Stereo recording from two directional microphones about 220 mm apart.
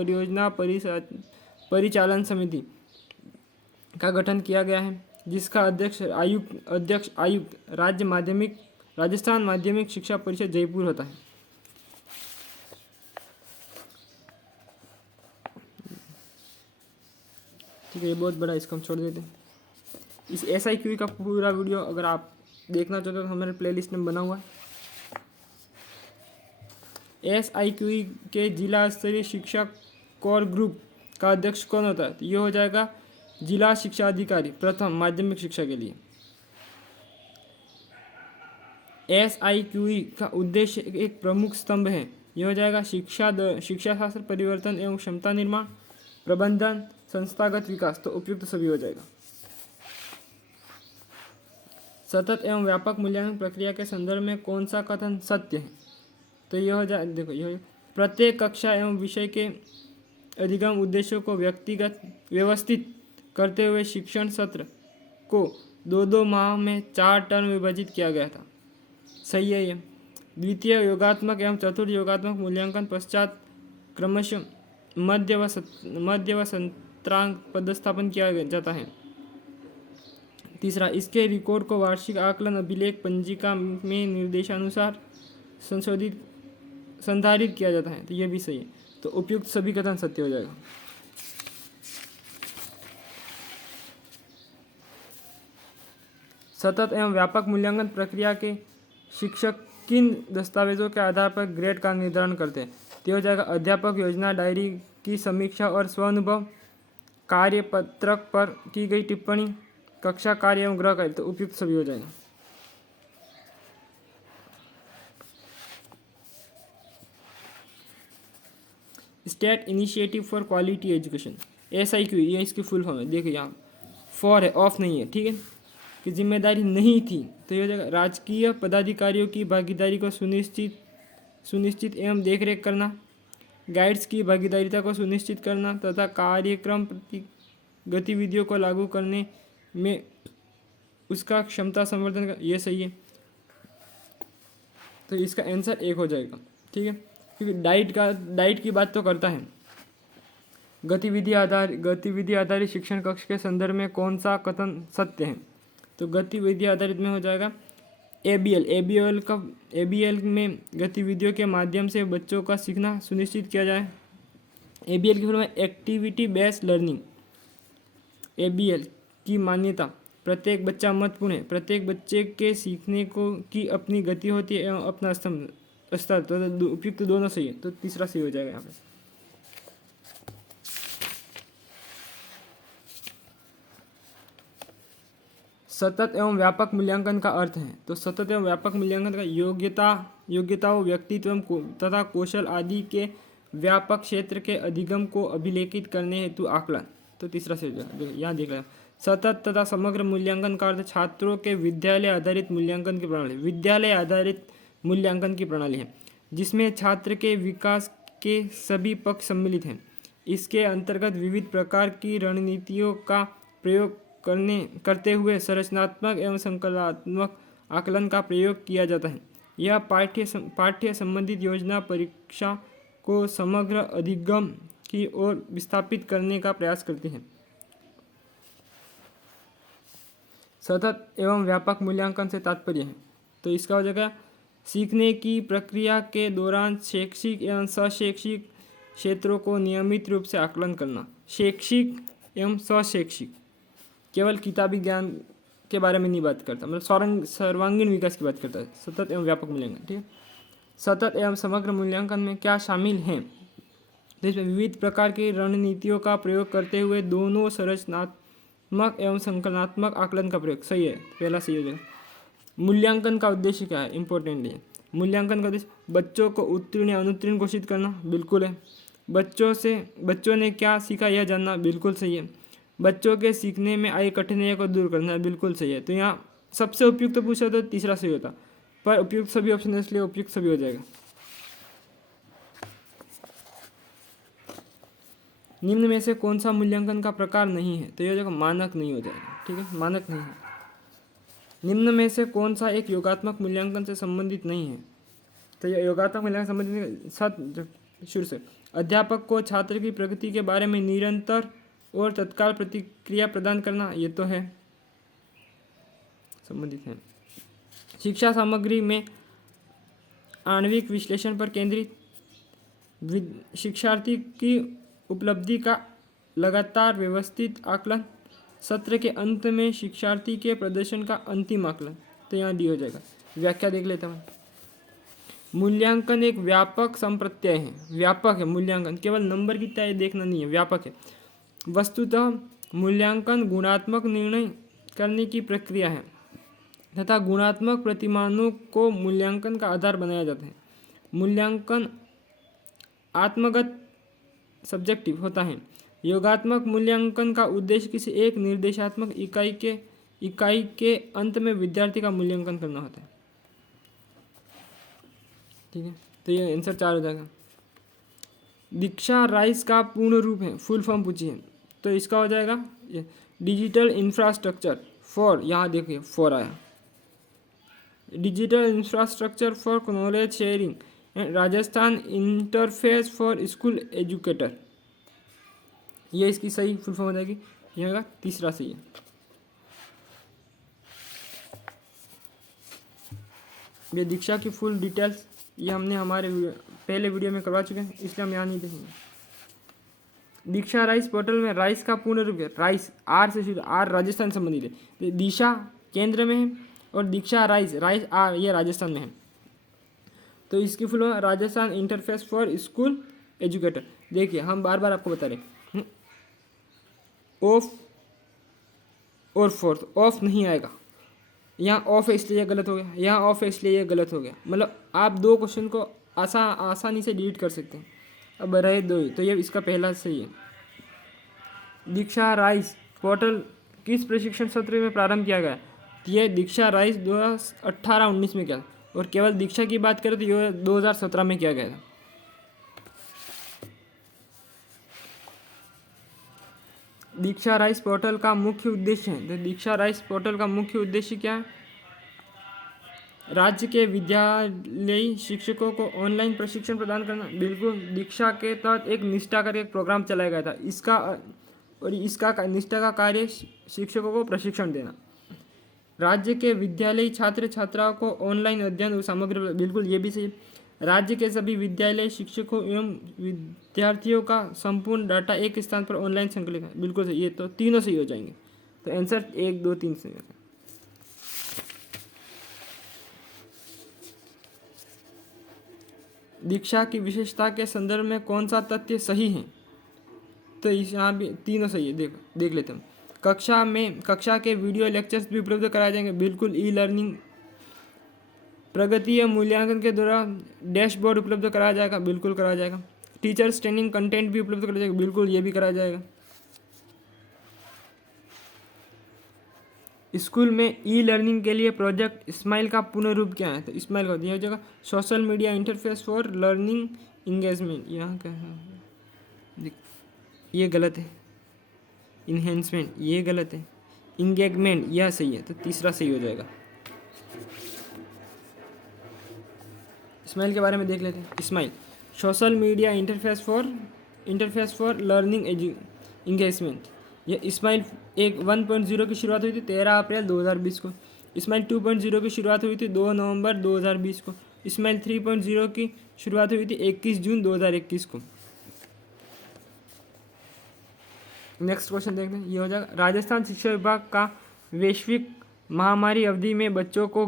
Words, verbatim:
परियोजना परिचालन समिति का गठन किया गया है, जिसका अध्यक्ष आयुक्त अध्यक्ष आयुक्त राज्य माध्यमिक राजस्थान माध्यमिक शिक्षा परिषद जयपुर होता है। ठीक है, ये बहुत बड़ा, इसको हम छोड़ देते हैं। इस एस आई क्यू का पूरा वीडियो अगर आप देखना चाहते हो तो हमारे प्लेलिस्ट में बना हुआ है। एस आई क्यू के जिला स्तरीय शिक्षा कोर ग्रुप का अध्यक्ष कौन होता है? तो ये हो जाएगा जिला शिक्षा अधिकारी प्रथम माध्यमिक शिक्षा के लिए। एस आई क्यू का उद्देश्य एक प्रमुख स्तंभ है, यह हो जाएगा शिक्षा शिक्षा शास्त्र परिवर्तन एवं क्षमता निर्माण, प्रबंधन, संस्थागत विकास, तो उपयुक्त सभी हो जाएगा। सतत एवं व्यापक मूल्यांकन प्रक्रिया के संदर्भ में कौन सा कथन सत्य है? तो यह हो जाए, देखो यह प्रत्येक कक्षा एवं विषय के अधिगम उद्देश्यों को व्यक्तिगत व्यवस्थित करते हुए शिक्षण सत्र को दो दो माह में चार टर्म विभाजित किया गया था। सही है ये। द्वितीय योगात्मक एवं चतुर्थ योगात्मक मूल्यांकन पश्चात क्रमशः मध्य व मध्य व सत्रांक पदस्थापन किया जाता है। तीसरा, इसके रिकॉर्ड को वार्षिक आकलन अभिलेख पंजिका में निर्देशानुसार संशोधित संधारित किया जाता है। तो यह भी सही है, तो उपयुक्त सभी कथन सत्य हो जाएगा। सतत एवं व्यापक मूल्यांकन प्रक्रिया के शिक्षक किन दस्तावेजों के आधार पर ग्रेड का निर्धारण करते हैं? तो हो जाएगा अध्यापक योजना डायरी की समीक्षा और स्वानुभव, कार्य पत्रक पर की गई टिप्पणी, कक्षा कार्य एवं गृह कार्य, तो उपयुक्त सभी हो जाएगा। State initiative for quality education, S I Q, ये इसकी फुल फॉर्म है। देखिए यहाँ फॉर है, ऑफ नहीं है, ठीक है, कि जिम्मेदारी नहीं थी, तो ये हो जाएगा राजकीय पदाधिकारियों की भागीदारी को सुनिश्चित सुनिश्चित एवं देखरेख करना, गाइड्स की भागीदारिता को सुनिश्चित करना तथा कार्यक्रम प्रति गतिविधियों को लागू करने में उसका क्षमता संवर्धन का, ये सही है, तो इसका आंसर एक हो जाएगा। ठीक है, क्योंकि डाइट का डाइट की बात तो करता है। गतिविधि आधार गतिविधि आधारित शिक्षण कक्ष के संदर्भ में कौन सा कथन सत्य है? तो गतिविधि आधारित में हो जाएगा A B L. A B L का ए बी एल में गतिविधियों के माध्यम से बच्चों का सीखना सुनिश्चित किया जाए। ए बी एल की फुल में activity based learning. A B L की मान्यता प्रत्येक बच्चा महत्वपूर्ण है, प्रत्येक बच्चे के सीखने को की अपनी गति होती है एवं अपना स्तर, तो उपयुक्त दोनों सही है, तो तीसरा सही हो जाएगा यहाँ पे। सतत एवं व्यापक मूल्यांकन का अर्थ है, तो सतत एवं व्यापक मूल्यांकन का योग्यता योग्यताओं व्यक्तित्व तथा कौशल आदि के व्यापक क्षेत्र के अधिगम को अभिलेखित करने हेतु आकलन, तो तीसरा से यहाँ देख रहे सतत तथा समग्र मूल्यांकन का अर्थ छात्रों के विद्यालय आधारित मूल्यांकन की प्रणाली विद्यालय आधारित मूल्यांकन की प्रणाली है, जिसमें छात्र के विकास के सभी पक्ष सम्मिलित हैं। इसके अंतर्गत विविध प्रकार की रणनीतियों का प्रयोग करने करते हुए संरचनात्मक एवं संकलनात्मक आकलन का प्रयोग किया जाता है। यह पाठ्य पाठ्य संबंधित योजना परीक्षा को समग्र अधिगम की ओर विस्थापित करने का प्रयास करती है। सतत एवं व्यापक मूल्यांकन से तात्पर्य है, तो इसका हो जाएगा सीखने की प्रक्रिया के दौरान शैक्षिक एवं सशैक्षिक क्षेत्रों को नियमित रूप से आकलन करना। शैक्षिक एवं सशैक्षिक केवल किताबी ज्ञान के बारे में नहीं बात करता, मतलब सर्वांगीण विकास की बात करता है। सतत एवं व्यापक मूल्यांकन, ठीक है। सतत एवं समग्र मूल्यांकन में क्या शामिल हैं? तो इसमें विविध प्रकार की रणनीतियों का प्रयोग करते हुए दोनों संरचनात्मक एवं संकलनात्मक आकलन का प्रयोग, सही है, पहला सही हो जाएगा। मूल्यांकन का उद्देश्य क्या है? इंपॉर्टेंट है। मूल्यांकन का उद्देश्य बच्चों को उत्तीर्ण या अनुत्तीर्ण घोषित करना, बिल्कुल है। बच्चों से बच्चों ने क्या सीखा यह जानना, बिल्कुल सही है। बच्चों के सीखने में आई कठिनाइयों को दूर करना, बिल्कुल सही है। तो यहाँ सबसे उपयुक्त तो पूछा तो तीसरा सही होता, पर उपयुक्त सभी ऑप्शन है इसलिए उपयुक्त सभी हो जाएगा। निम्न में से कौन सा मूल्यांकन का प्रकार नहीं है? तो ये देखो मानक नहीं हो जाएगा, ठीक है, मानक नहीं है। निम्न में से कौन सा एक योगात्मक मूल्यांकन से संबंधित नहीं है? तो ये योगात्मक मूल्यांकन संबंधित सत शुरू से अध्यापक को छात्र की प्रगति के बारे में निरंतर और तत्काल प्रतिक्रिया प्रदान करना, ये तो है, संबंधित है। शिक्षा सामग्री में आणविक विश्लेषण पर केंद्रित, शिक्षार्थी की उपलब्धि का लगातार व्यवस्थित आकलन, सत्र के अंत में शिक्षार्थी के प्रदर्शन का अंतिम आकलन, तो यहाँ डी हो जाएगा। व्याख्या देख लेता हूँ। मूल्यांकन एक व्यापक संप्रत्यय है, व्यापक है मूल्यांकन, केवल नंबर कितना है देखना नहीं है, व्यापक है। वस्तुतः मूल्यांकन गुणात्मक निर्णय करने की प्रक्रिया है तथा गुणात्मक प्रतिमानों को मूल्यांकन का आधार बनाया जाता है। मूल्यांकन आत्मगत सब्जेक्टिव होता है। योगात्मक मूल्यांकन का उद्देश्य किसी एक निर्देशात्मक इकाई के इकाई के अंत में विद्यार्थी का मूल्यांकन करना होता है, ठीक है। तो ये आंसर चार हो जाएगा। दीक्षा राइस का पूर्ण रूप है, फुल फॉर्म पूछी है, तो इसका हो जाएगा ये डिजिटल इंफ्रास्ट्रक्चर फॉर, यहाँ देखिए फॉर आया, digital infrastructure for knowledge sharing and Rajasthan interface for school educator, ये इसकी सही फुल फॉर्म हो जाएगी। यहाँ का तीसरा सही है। ये दीक्षा की फुल डिटेल्स ये हमने हमारे पहले वीडियो में करवा चुके हैं, इसलिए हम यहाँ नहीं देखेंगे। दीक्षा राइस पोर्टल में राइस का पूर्ण रूप है, राइस आर से शुरू, आर राजस्थान संबंधित है, दिशा केंद्र में है और दीक्षा राइस राइस आर ये राजस्थान में है, तो इसकी full Rajasthan interface for school educator. देखिए हम बार बार आपको बता रहे ऑफ और फोर्थ, ऑफ नहीं आएगा, यहाँ ऑफ है इसलिए गलत हो गया, यहाँ ऑफ है इसलिए ये गलत हो गया। मतलब आप दो क्वेश्चन को आसा आसानी से डिलीट कर सकते हैं, अब रहे दो ही, तो ये इसका पहला सही है। दीक्षा राइस पोर्टल किस प्रशिक्षण सत्र में प्रारंभ किया गया? ये दीक्षा राइस दो हज़ार अट्ठारह उन्नीस में किया, और केवल दीक्षा की बात करें तो ये दो हज़ार सत्रह में किया गया था। दीक्षा राइस पोर्टल का मुख्य उद्देश्य है, तो दीक्षा राइस पोर्टल का मुख्य उद्देश्य क्या है? राज्य के विद्यालयी शिक्षकों को ऑनलाइन प्रशिक्षण प्रदान करना। बिल्कुल, दीक्षा के तहत एक निष्ठा करके एक प्रोग्राम चलाया गया था, इसका और इसका निष्ठा का कार्य शिक्षकों को प्रशिक्षण देना। राज्य के विद्यालयी छात्र छात्राओं को ऑनलाइन अध्ययन सामग्री, बिल्कुल ये भी सही। राज्य के सभी विद्यालय शिक्षकों एवं विद्यार्थियों का संपूर्ण डाटा एक स्थान पर ऑनलाइन संकलित है, बिल्कुल सही। ये तो तीनों सही हो जाएंगे, तो आंसर एक दो तीन सही होगा। दीक्षा की विशेषता के संदर्भ में कौन सा तथ्य सही है? तो इस यहाँ भी तीनों सही है, देख देख लेते हैं। कक्षा में कक्षा के वीडियो लेक्चर्स भी उपलब्ध कराए जाएंगे, बिल्कुल। ई लर्निंग प्रगति मूल्यांकन के दौरान डैशबोर्ड उपलब्ध कराया जाएगा, बिल्कुल कराया जाएगा। टीचर्स ट्रेनिंग कंटेंट भी उपलब्ध कराया जाएगा, बिल्कुल ये भी कराया जाएगा। स्कूल में ई लर्निंग के लिए प्रोजेक्ट स्माइल का पूर्ण रूप क्या है? तो स्माइल का दिया जाएगा social media interface for learning engagement. यहाँ क्या है? ये गलत है। इन्हेंसमेंट ये गलत है। इंगेजमेंट यह सही है, तो तीसरा सही हो जाएगा। स्माइल के बारे में देख लेते हैं। Smile social media interface for interface for learning engagement. ये स्माइल एक वन पॉइंट ज़ीरो की शुरुआत हुई थी तेरह अप्रैल दो हज़ार बीस को। स्माइल टू पॉइंट ज़ीरो की शुरुआत हुई थी दो नवंबर दो हज़ार बीस को। स्माइल थ्री पॉइंट ज़ीरो की शुरुआत हुई थी इक्कीस जून दो हज़ार इक्कीस को। नेक्स्ट क्वेश्चन देखते हैं, ये हो जाएगा। राजस्थान शिक्षा विभाग का वैश्विक महामारी अवधि में बच्चों को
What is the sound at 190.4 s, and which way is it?
Speech, 30° left (ahead or behind).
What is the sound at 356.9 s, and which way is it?
Speech, 25° left (ahead or behind).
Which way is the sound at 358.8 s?
30° left (ahead or behind).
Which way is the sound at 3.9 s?
25° left (ahead or behind).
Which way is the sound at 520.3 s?
20° left (ahead or behind).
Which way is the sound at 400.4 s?
20° left (ahead or behind).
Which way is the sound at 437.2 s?
15° left (ahead or behind).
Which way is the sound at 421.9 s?
10° left (ahead or behind).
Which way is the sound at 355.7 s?
30° left (ahead or behind).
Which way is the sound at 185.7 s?
15° left (ahead or behind).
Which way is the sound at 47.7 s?
15° left (ahead or behind).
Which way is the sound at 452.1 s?
15° left (ahead or behind).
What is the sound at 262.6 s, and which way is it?
A man's voice, 30° left (ahead or behind).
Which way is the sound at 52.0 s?
25° left (ahead or behind).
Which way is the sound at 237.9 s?
30° left (ahead or behind).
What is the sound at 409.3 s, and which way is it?
Speech, 35° left (ahead or behind).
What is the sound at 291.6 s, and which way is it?
Speech, 20° left (ahead or behind).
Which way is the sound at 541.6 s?
15° left (ahead or behind).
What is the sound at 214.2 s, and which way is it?
Speech, 30° left (ahead or behind).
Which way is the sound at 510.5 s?
40° left (ahead or behind).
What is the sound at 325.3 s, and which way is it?
Speech, 25° left (ahead or behind).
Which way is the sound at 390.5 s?
10° left (ahead or behind).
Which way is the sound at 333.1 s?
30° left (ahead or behind).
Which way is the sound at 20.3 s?
15° left (ahead or behind).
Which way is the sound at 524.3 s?
30° left (ahead or behind).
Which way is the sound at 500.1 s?
15° left (ahead or behind).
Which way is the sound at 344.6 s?
25° left (ahead or behind).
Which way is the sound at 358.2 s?
30° left (ahead or behind).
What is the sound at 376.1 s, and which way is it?
Speech, 20° left (ahead or behind).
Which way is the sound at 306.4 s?
25° left (ahead or behind).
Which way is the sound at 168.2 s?
25° left (ahead or behind).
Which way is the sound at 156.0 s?
25° left (ahead or behind).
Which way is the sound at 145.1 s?
20° left (ahead or behind).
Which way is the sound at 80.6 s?
25° left (ahead or behind).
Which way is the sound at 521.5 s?
25° left (ahead or behind).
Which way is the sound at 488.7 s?
30° left (ahead or behind).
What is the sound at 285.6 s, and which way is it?
Speech, 20° left (ahead or behind).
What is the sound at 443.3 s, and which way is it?
Speech, 25° left (ahead or behind).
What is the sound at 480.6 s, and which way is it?
Speech, 25° left (ahead or behind).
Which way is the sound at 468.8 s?
10° left (ahead or behind).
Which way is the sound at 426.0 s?
25° left (ahead or behind).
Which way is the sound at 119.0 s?
25° left (ahead or behind).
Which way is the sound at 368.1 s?
25° left (ahead or behind).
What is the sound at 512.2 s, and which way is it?
A man's voice, 35° left (ahead or behind).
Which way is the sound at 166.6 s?
30° left (ahead or behind).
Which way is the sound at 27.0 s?
20° left (ahead or behind).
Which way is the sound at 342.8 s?
25° left (ahead or behind).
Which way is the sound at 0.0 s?
30° left (ahead or behind).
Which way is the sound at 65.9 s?
30° left (ahead or behind).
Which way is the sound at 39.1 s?
25° left (ahead or behind).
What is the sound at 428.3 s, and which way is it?
Speech, 20° left (ahead or behind).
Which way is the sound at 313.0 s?
25° left (ahead or behind).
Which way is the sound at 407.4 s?
35° left (ahead or behind).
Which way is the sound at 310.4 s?
25° left (ahead or behind).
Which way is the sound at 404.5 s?
25° left (ahead or behind).